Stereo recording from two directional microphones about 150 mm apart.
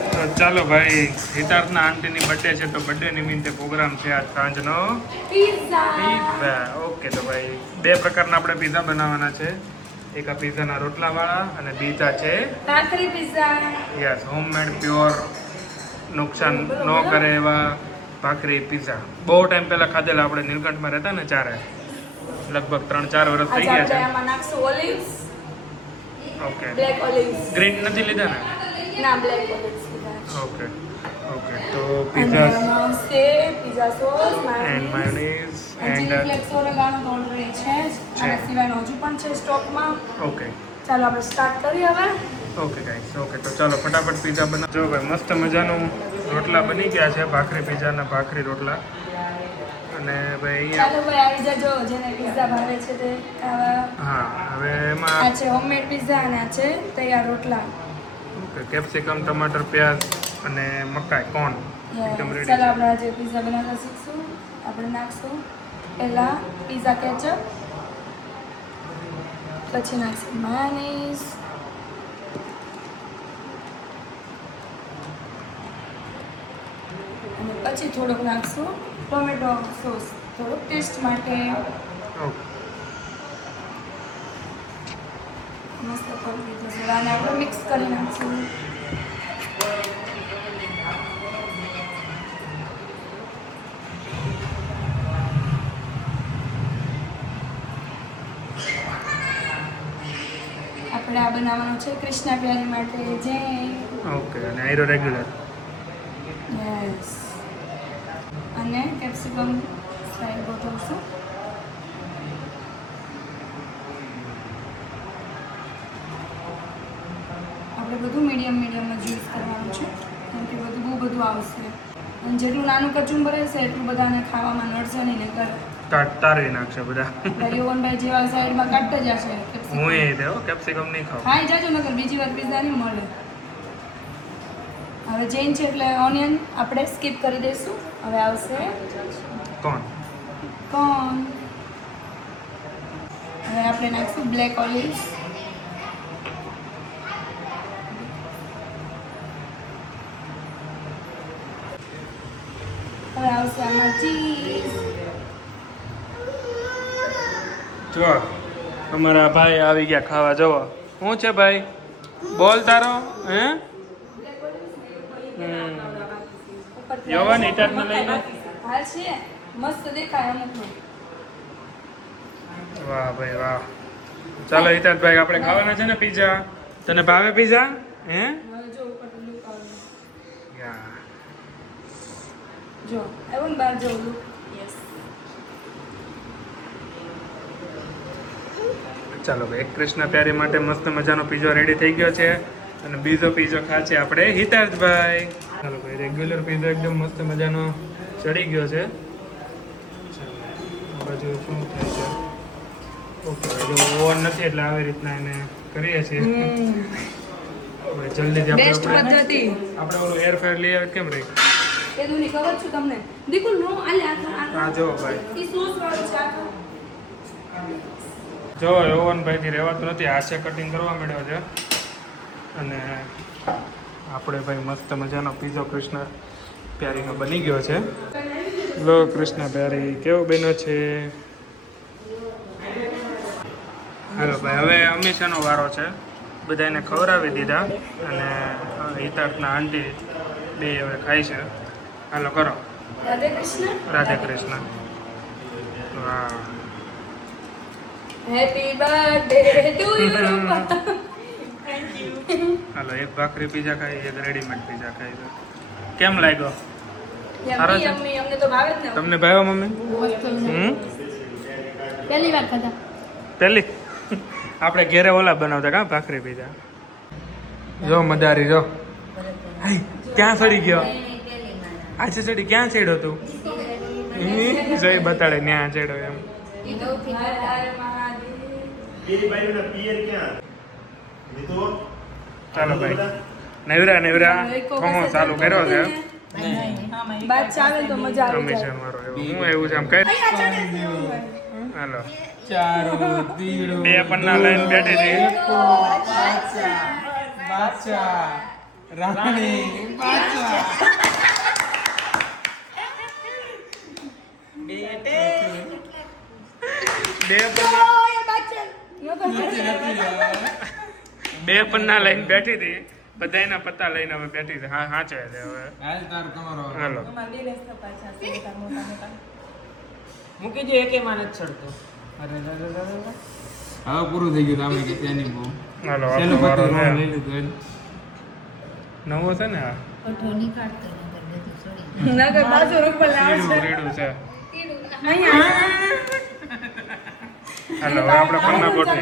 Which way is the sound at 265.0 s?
10° left (ahead or behind).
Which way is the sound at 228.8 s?
5° left (ahead or behind).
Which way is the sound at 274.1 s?
15° left (ahead or behind).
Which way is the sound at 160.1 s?
5° left (ahead or behind).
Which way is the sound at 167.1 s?
Centre (ahead or behind).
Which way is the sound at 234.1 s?
10° left (ahead or behind).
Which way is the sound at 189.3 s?
15° left (ahead or behind).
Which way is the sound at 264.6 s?
25° left (ahead or behind).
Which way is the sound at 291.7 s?
5° left (ahead or behind).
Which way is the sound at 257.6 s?
5° left (ahead or behind).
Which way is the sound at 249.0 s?
5° left (ahead or behind).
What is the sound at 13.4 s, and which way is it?
A woman's voice, centre (ahead or behind).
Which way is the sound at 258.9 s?
25° left (ahead or behind).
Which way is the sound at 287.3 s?
30° right (ahead or behind).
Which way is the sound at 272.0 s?
15° left (ahead or behind).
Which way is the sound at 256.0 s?
10° left (ahead or behind).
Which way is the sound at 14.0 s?
20° left (ahead or behind).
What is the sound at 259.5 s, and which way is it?
A man's voice, 10° left (ahead or behind).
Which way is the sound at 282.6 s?
5° left (ahead or behind).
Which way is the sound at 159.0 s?
45° left (ahead or behind).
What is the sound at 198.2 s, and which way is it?
A man's voice, 10° left (ahead or behind).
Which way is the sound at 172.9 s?
5° left (ahead or behind).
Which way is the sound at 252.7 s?
10° left (ahead or behind).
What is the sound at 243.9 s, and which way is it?
Speech, 10° left (ahead or behind).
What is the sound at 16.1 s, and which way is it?
Speech, 15° left (ahead or behind).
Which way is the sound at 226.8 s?
10° left (ahead or behind).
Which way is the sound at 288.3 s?
10° left (ahead or behind).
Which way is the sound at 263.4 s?
10° left (ahead or behind).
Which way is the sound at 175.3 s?
30° left (ahead or behind).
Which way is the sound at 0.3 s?
5° left (ahead or behind).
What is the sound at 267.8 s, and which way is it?
A man's voice, 10° left (ahead or behind).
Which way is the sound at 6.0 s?
10° left (ahead or behind).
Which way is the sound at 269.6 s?
15° left (ahead or behind).